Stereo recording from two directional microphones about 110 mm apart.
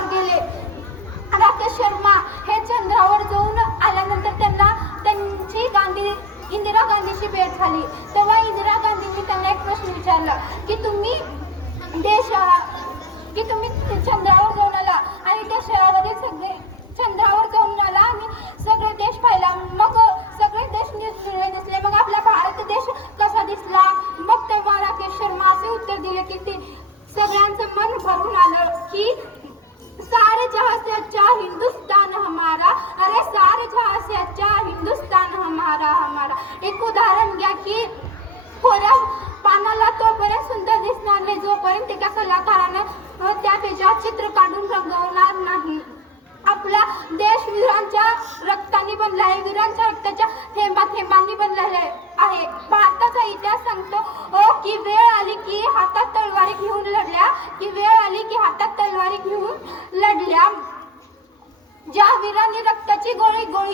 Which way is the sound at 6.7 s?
70° right (ahead or behind).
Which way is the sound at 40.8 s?
60° right (ahead or behind).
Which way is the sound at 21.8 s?
70° right (ahead or behind).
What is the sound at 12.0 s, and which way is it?
A child's voice, 65° right (ahead or behind).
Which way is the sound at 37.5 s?
60° right (ahead or behind).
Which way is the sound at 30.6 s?
65° right (ahead or behind).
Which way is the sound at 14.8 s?
55° right (ahead or behind).